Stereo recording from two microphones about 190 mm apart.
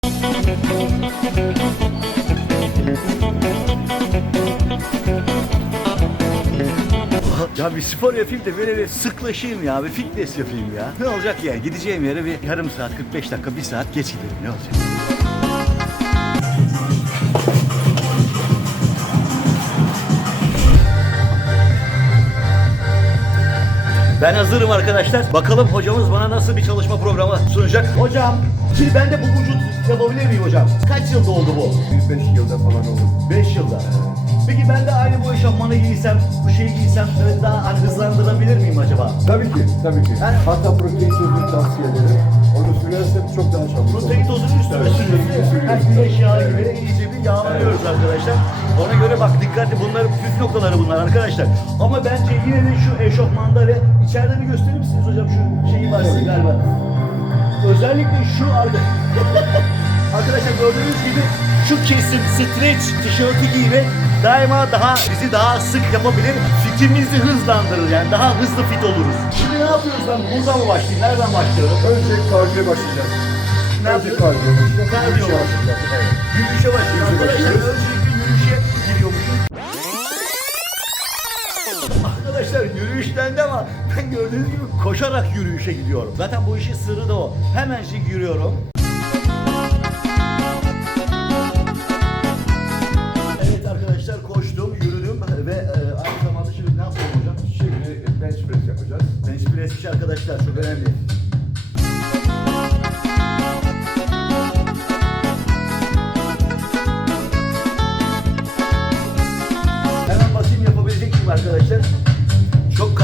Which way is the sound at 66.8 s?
5° right (ahead or behind).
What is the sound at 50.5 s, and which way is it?
Music, 5° right (ahead or behind).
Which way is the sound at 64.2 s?
10° right (ahead or behind).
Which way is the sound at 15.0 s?
Centre (ahead or behind).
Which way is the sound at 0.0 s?
Centre (ahead or behind).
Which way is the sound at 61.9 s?
30° right (ahead or behind).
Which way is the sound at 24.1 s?
5° right (ahead or behind).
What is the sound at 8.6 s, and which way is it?
Speech, 10° left (ahead or behind).